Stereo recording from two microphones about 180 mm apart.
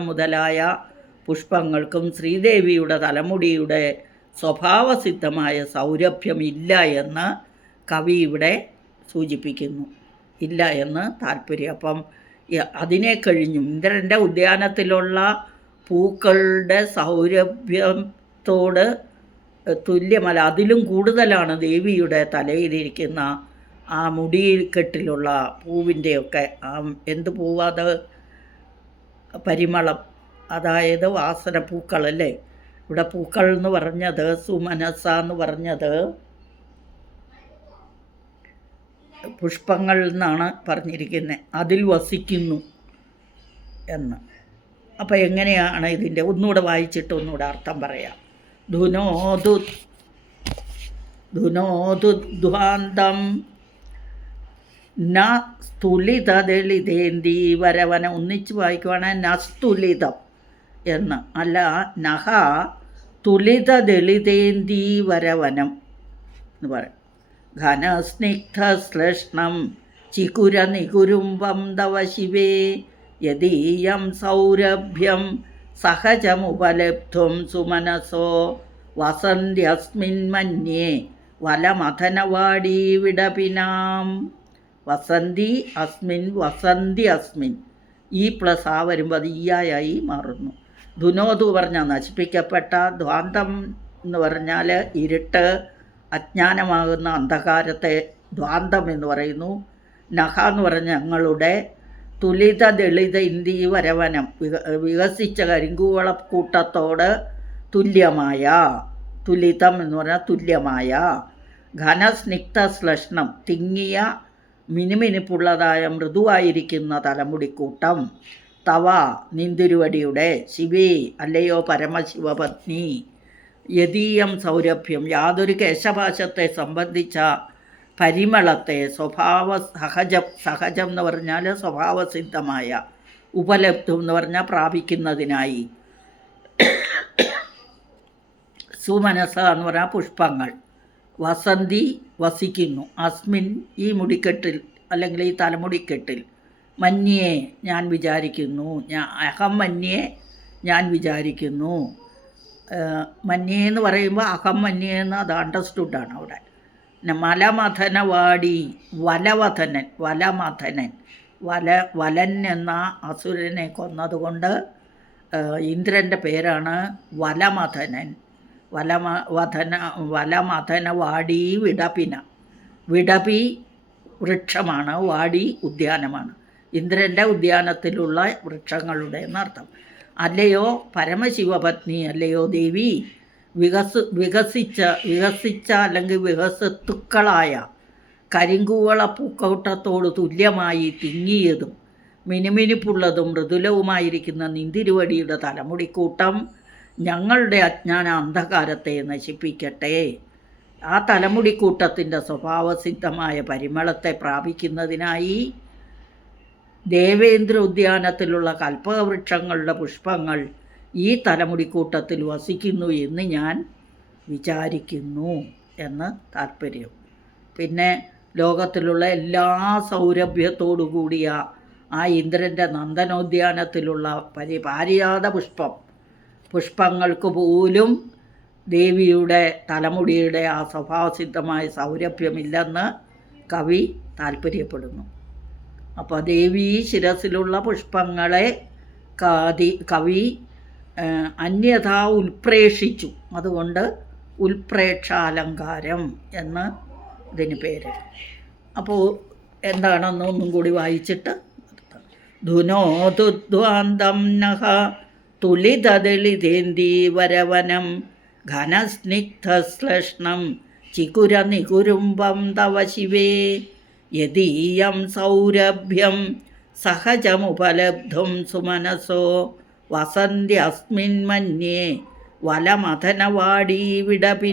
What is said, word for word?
മുതലായ പുഷ്പങ്ങൾക്കും ശ്രീദേവിയുടെ തലമുടിയുടെ സ്വഭാവസിദ്ധമായ സൗരഭ്യമില്ല എന്ന് കവി ഇവിടെ സൂചിപ്പിക്കുന്നു. ഇല്ല എന്ന് താല്പര്യം. അപ്പം അതിനെ കഴിഞ്ഞും ഇന്ദ്രൻ്റെ ഉദ്യാനത്തിലുള്ള പൂക്കളുടെ സൗരഭ്യത്തോട് തുല്യമല്ല, അതിലും കൂടുതലാണ് ദേവിയുടെ തലയിലിരിക്കുന്ന ആ മുടിക്കെട്ടിലുള്ള പൂവിൻ്റെയൊക്കെ ആ എന്ത് പൂവാത്, പരിമളം, അതായത് വാസന പൂക്കളല്ലേ. ഇവിടെ പൂക്കൾ എന്ന് പറഞ്ഞത്, സുമനസ എന്ന് പറഞ്ഞത് പുഷ്പങ്ങൾ എന്നാണ് പറഞ്ഞിരിക്കുന്നത്, അതിൽ വസിക്കുന്നു എന്ന്. അപ്പോൾ എങ്ങനെയാണ് ഇതിൻ്റെ, ഒന്നുകൂടെ വായിച്ചിട്ട് ഒന്നുകൂടെ അർത്ഥം പറയാം. ധുനോദു ധുനോദുധ്വാന്തം ന സ്തുലിതദളിതേന്ദീവരവന, ഒന്നിച്ച് വായിക്കുവാണെങ്കിൽ നസ്തുലിതം എന്ന്, അല്ല നഹ തുലിതദളിതേന്ദീവരവനം എന്ന് പറയും. ഘനസ്നിഗ്ധശ്ലേഷ്ണം ചികുര നികുരുംബം തവ ശിവേ യദീയം സൗരഭ്യം സഹജമുപലബ്ധും സുമനസോ വസന്ത്യസ്മിന്മന്യേ വലമഥനവാടീ വിടപിനാം. വസന്തി അസ്മിൻ, വസന്തി അസ്മിൻ, ഈ പ്ലസ് ആ വരുമ്പോൾ അത് ഈയായി മാറുന്നു. ധുനോദു പറഞ്ഞാൽ നശിപ്പിക്കപ്പെട്ട, ധ്വാന്തം എന്ന് പറഞ്ഞാൽ ഇരുട്ട്, അജ്ഞാനമാകുന്ന അന്ധകാരത്തെ ധ്വാന്തം എന്ന് പറയുന്നു. നഹ എന്ന് പറഞ്ഞാൽ ഞങ്ങളുടെ തുലിത ദളിത ഇന്ദീവരവനം, വിക വികസിച്ച കരിങ്കൂവളക്കൂട്ടത്തോട് തുല്യമായ, തുലിതം എന്ന് പറഞ്ഞാൽ തുല്യമായ, ഘനസ്നിഗ്ധ ശ്ലഷ്ണം തിങ്ങിയ മിനുമിനുപ്പുള്ളതായ മൃദുവായിരിക്കുന്ന തലമുടിക്കൂട്ടം, തവ നിന്തിരുവടിയുടെ, ശിവേ അല്ലയോ പരമശിവപത്നി, യദീയം സൗരഭ്യം യാതൊരു കേശപാശത്തെ സംബന്ധിച്ച പരിമളത്തെ സ്വഭാവ സഹജം, സഹജം എന്ന് പറഞ്ഞാൽ സ്വഭാവസിദ്ധമായ, ഉപലബ്ധം എന്ന് പറഞ്ഞാൽ പ്രാപിക്കുന്നതിനായി, സുമനസ എന്ന് പറഞ്ഞാൽ പുഷ്പങ്ങൾ, വസന്തി വസിക്കുന്നു, അസ്മിൻ ഈ മുടിക്കെട്ടിൽ അല്ലെങ്കിൽ ഈ തലമുടിക്കെട്ടിൽ, മന്യേ ഞാൻ വിചാരിക്കുന്നു, ഞാൻ അഹം മന്യേ ഞാൻ വിചാരിക്കുന്നു. മന്യേ എന്ന് പറയുമ്പോൾ അഹം മന്യേ എന്ന് അത് അണ്ടർസ്റ്റുഡാണ് അവിടെ. മലമഥനവാടി, വലവഥനൻ, വലമഥനൻ, വല വലൻ എന്ന അസുരനെ കൊന്നതുകൊണ്ട് ഇന്ദ്രൻ്റെ പേരാണ് വലമഥനൻ. വലമ വധന വലമഥനവാടി വിടപിന, വിടപി വൃക്ഷമാണ്, വാടി ഉദ്യാനമാണ്. ഇന്ദ്രൻ്റെ ഉദ്യാനത്തിലുള്ള വൃക്ഷങ്ങളുടെ എന്നർത്ഥം. അല്ലയോ പരമശിവപത്നി, അല്ലയോ ദേവി, വികസ വികസിച്ച വികസിച്ച അല്ലെങ്കിൽ വികസത്തുക്കളായ കരിങ്കൂവള പൂക്കൂട്ടത്തോട് തുല്യമായി തിങ്ങിയതും മിനുമിനുപ്പുള്ളതും മൃദുലവുമായിരിക്കുന്ന നിന്തിരുവടിയുടെ തലമുടിക്കൂട്ടം ഞങ്ങളുടെ അജ്ഞാന അന്ധകാരത്തെ നശിപ്പിക്കട്ടെ. ആ തലമുടിക്കൂട്ടത്തിൻ്റെ സ്വഭാവസിദ്ധമായ പരിമളത്തെ പ്രാപിക്കുന്നതിനായി ദേവേന്ദ്ര ഉദ്യാനത്തിലുള്ള കൽപ്പകവൃക്ഷങ്ങളുടെ പുഷ്പങ്ങൾ ഈ തലമുടിക്കൂട്ടത്തിൽ വസിക്കുന്നു എന്ന് ഞാൻ വിചാരിക്കുന്നു എന്ന് താല്പര്യം. പിന്നെ ലോകത്തിലുള്ള എല്ലാ സൗരഭ്യത്തോടു കൂടിയ ആ ഇന്ദ്രൻ്റെ നന്ദനോദ്യാനത്തിലുള്ള പരി പാരിജാത പുഷ്പം പുഷ്പങ്ങൾക്ക് പോലും ദേവിയുടെ തലമുടിയുടെ ആ സ്വഭാവസിദ്ധമായ സൗരഭ്യമില്ലെന്ന് കവി താല്പര്യപ്പെടുന്നു. അപ്പോൾ ദേവീ ശിരസിലുള്ള പുഷ്പങ്ങളെ കവി അന്യഥാ ഉൽപ്രേഷിച്ചു, അതുകൊണ്ട് ഉൽപ്രേക്ഷാലങ്കാരം എന്ന് ഇതിന് പേര്. അപ്പോൾ എന്താണെന്ന് ഒന്നും കൂടി വായിച്ചിട്ട്, ധുനോദുധ്വാന്തം നഹ തുലിതദളിതേന്ദീവരവനം ഘനസ്നിഗ്ധശ്ലേഷ്ണം ചികുര നികുരുംബം തവ ശിവേ യദീയം സൗരഭ്യം സഹജമുപലബ്ധും സുമനസോ വസന്ത്യസ്മിന്മന്യേ വലമഥനവാടീ വിടപി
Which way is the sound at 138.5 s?
10° right (ahead or behind).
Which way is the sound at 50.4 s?
55° right (ahead or behind).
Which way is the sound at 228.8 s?
10° right (ahead or behind).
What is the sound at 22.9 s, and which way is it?
Speech, 10° right (ahead or behind).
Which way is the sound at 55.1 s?
10° right (ahead or behind).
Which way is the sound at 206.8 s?
10° right (ahead or behind).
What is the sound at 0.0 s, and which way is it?
Speech, 10° right (ahead or behind).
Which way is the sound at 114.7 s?
10° right (ahead or behind).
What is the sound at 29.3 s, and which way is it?
Speech, 10° right (ahead or behind).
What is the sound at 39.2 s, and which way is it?
Speech, 10° right (ahead or behind).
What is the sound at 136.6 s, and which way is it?
Cough, 10° right (ahead or behind).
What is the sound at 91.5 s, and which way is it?
Speech, 10° right (ahead or behind).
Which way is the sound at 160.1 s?
10° right (ahead or behind).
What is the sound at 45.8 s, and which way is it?
Speech, 10° right (ahead or behind).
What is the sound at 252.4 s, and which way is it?
A man's voice, 15° right (ahead or behind).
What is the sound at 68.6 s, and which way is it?
Speech, 10° right (ahead or behind).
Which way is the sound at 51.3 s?
10° right (ahead or behind).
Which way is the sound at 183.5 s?
10° right (ahead or behind).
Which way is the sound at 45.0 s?
10° right (ahead or behind).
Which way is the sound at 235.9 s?
10° right (ahead or behind).